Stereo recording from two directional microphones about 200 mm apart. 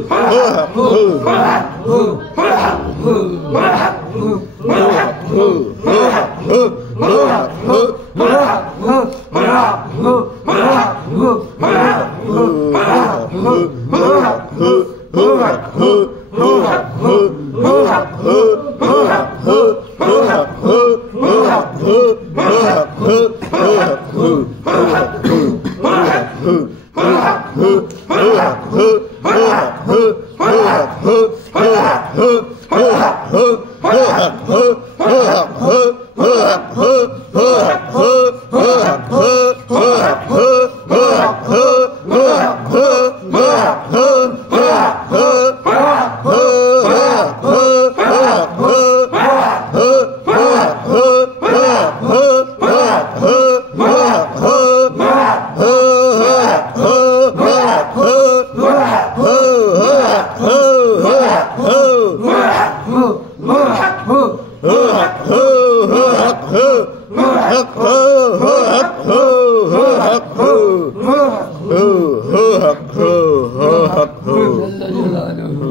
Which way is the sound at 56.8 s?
25° left (ahead or behind).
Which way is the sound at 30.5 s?
20° left (ahead or behind).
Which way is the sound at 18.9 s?
25° left (ahead or behind).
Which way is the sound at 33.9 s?
25° left (ahead or behind).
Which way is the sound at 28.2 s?
20° left (ahead or behind).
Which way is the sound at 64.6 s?
25° left (ahead or behind).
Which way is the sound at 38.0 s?
25° left (ahead or behind).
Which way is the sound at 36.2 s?
25° left (ahead or behind).